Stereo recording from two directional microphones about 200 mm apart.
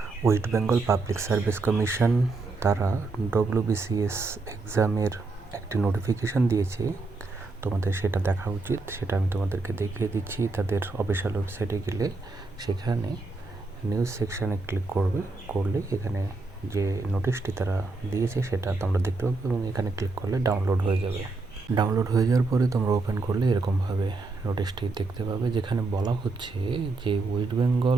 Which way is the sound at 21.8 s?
15° right (ahead or behind).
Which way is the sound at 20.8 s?
25° right (ahead or behind).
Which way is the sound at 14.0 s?
15° right (ahead or behind).